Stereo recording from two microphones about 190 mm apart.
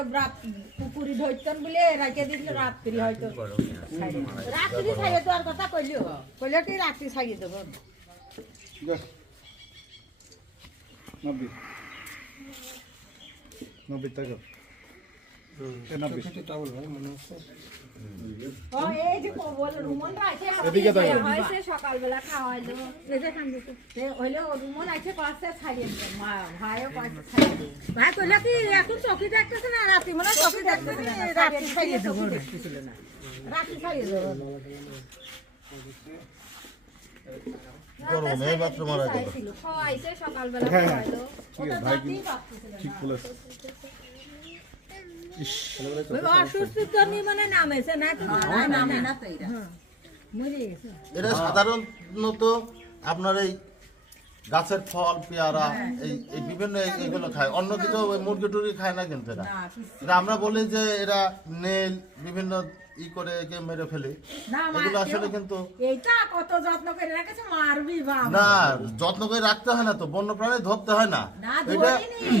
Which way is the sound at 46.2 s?
55° left (ahead or behind).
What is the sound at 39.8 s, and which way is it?
A woman's voice, 25° left (ahead or behind).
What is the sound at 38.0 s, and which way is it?
Speech, 25° left (ahead or behind).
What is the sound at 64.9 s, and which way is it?
A man's voice, 10° left (ahead or behind).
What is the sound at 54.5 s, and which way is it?
A man's voice, 10° left (ahead or behind).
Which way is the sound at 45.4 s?
70° right (ahead or behind).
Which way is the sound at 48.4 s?
65° right (ahead or behind).